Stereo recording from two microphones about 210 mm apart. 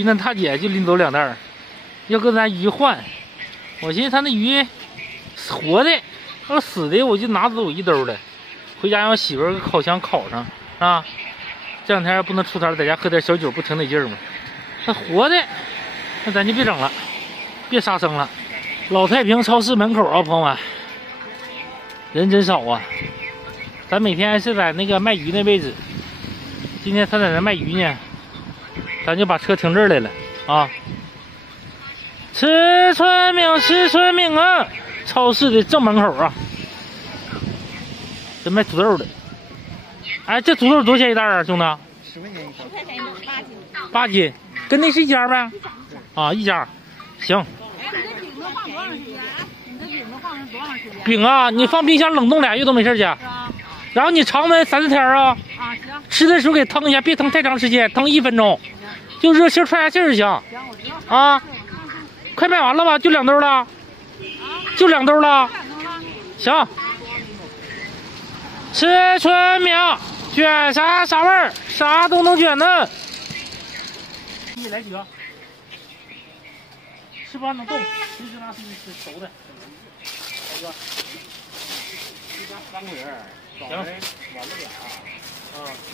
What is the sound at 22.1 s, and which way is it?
Speech, 5° left (ahead or behind).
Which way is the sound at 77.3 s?
5° left (ahead or behind).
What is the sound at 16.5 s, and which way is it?
Speech, 5° right (ahead or behind).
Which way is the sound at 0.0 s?
Centre (ahead or behind).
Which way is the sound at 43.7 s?
5° left (ahead or behind).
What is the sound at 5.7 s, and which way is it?
Speech, centre (ahead or behind).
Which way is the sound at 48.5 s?
10° left (ahead or behind).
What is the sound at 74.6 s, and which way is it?
Speech, 15° left (ahead or behind).